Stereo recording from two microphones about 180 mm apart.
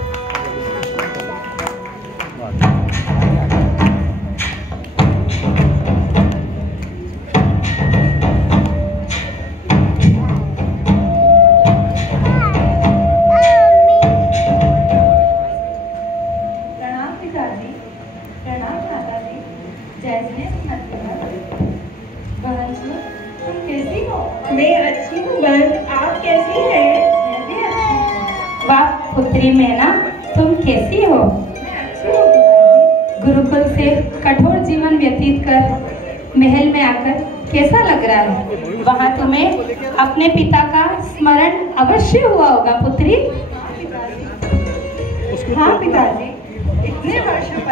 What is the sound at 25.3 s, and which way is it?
Music, 50° left (ahead or behind).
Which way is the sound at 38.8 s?
30° left (ahead or behind).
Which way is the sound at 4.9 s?
35° left (ahead or behind).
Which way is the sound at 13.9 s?
40° left (ahead or behind).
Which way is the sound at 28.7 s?
45° left (ahead or behind).